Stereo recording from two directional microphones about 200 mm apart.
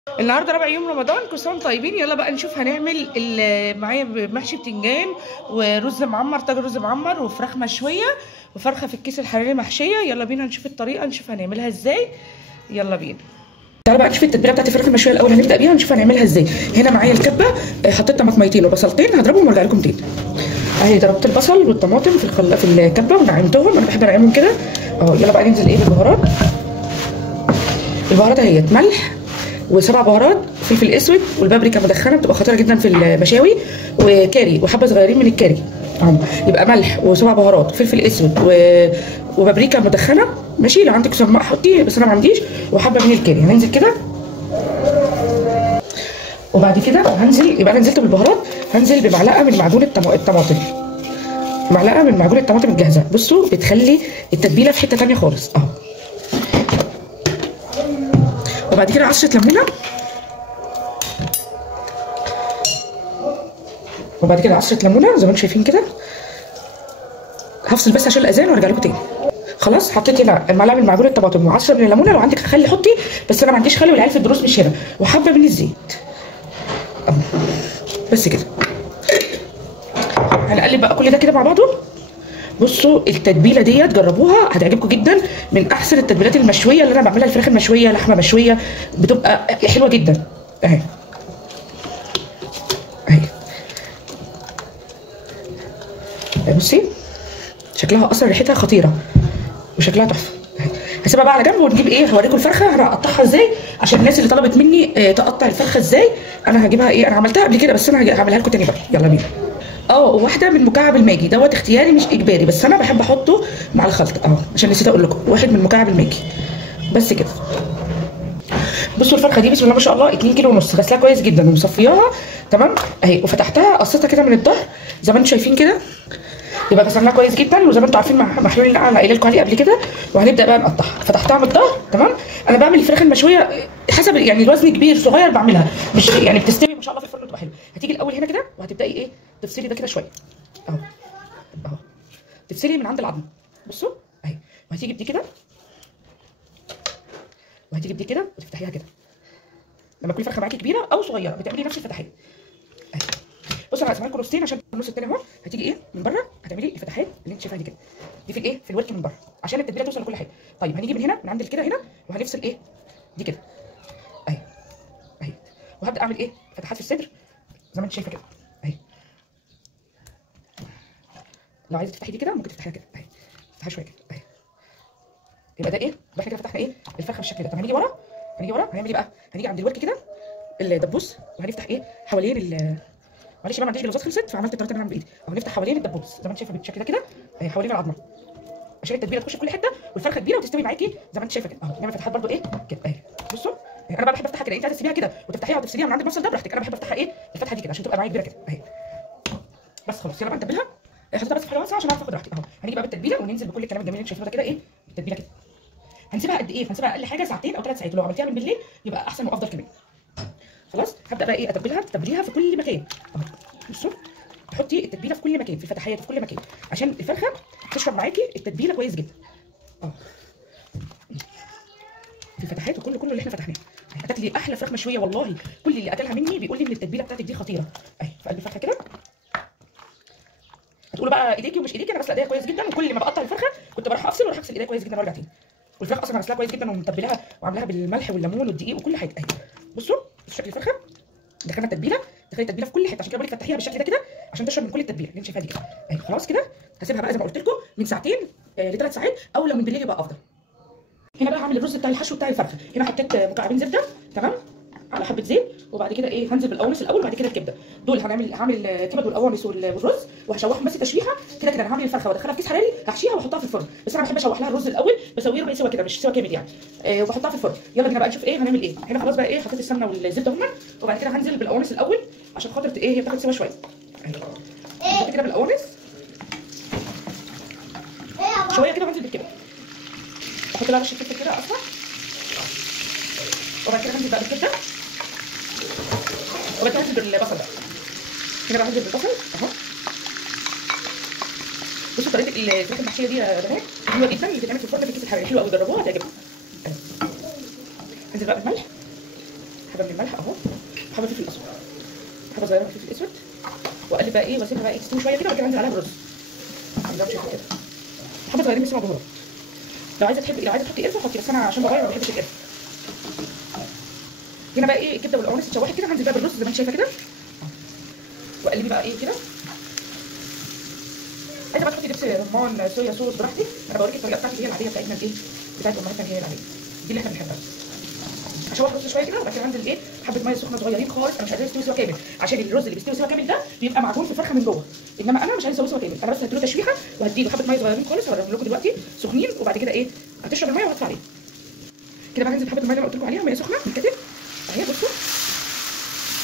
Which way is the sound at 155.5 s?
60° left (ahead or behind).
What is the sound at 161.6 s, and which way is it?
Speech, 50° left (ahead or behind).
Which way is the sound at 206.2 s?
40° left (ahead or behind).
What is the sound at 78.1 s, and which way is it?
Speech, 55° left (ahead or behind).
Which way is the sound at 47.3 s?
45° left (ahead or behind).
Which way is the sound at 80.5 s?
50° left (ahead or behind).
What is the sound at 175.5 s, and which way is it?
Speech, 45° left (ahead or behind).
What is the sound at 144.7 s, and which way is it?
A woman's voice, 40° left (ahead or behind).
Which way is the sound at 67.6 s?
60° left (ahead or behind).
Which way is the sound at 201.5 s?
40° left (ahead or behind).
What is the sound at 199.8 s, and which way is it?
Speech, 45° left (ahead or behind).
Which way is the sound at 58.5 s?
65° left (ahead or behind).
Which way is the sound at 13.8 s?
50° left (ahead or behind).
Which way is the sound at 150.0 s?
45° left (ahead or behind).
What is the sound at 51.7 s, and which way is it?
Speech, 50° left (ahead or behind).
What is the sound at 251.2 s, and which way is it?
A woman's voice, 25° right (ahead or behind).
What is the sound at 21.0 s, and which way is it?
Speech, 50° left (ahead or behind).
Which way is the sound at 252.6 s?
35° right (ahead or behind).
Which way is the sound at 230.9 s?
40° left (ahead or behind).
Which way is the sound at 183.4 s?
40° left (ahead or behind).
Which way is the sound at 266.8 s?
15° right (ahead or behind).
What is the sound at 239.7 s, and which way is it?
Speech, 45° left (ahead or behind).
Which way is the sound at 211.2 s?
40° left (ahead or behind).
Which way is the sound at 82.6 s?
50° left (ahead or behind).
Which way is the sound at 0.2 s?
15° left (ahead or behind).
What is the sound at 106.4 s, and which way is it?
Speech, 50° left (ahead or behind).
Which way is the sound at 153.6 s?
40° left (ahead or behind).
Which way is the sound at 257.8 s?
20° right (ahead or behind).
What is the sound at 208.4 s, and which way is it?
Speech, 40° left (ahead or behind).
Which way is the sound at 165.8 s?
50° left (ahead or behind).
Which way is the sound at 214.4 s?
50° left (ahead or behind).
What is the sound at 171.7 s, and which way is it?
Speech, 45° left (ahead or behind).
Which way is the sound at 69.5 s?
55° left (ahead or behind).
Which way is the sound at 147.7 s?
40° left (ahead or behind).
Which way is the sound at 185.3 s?
55° left (ahead or behind).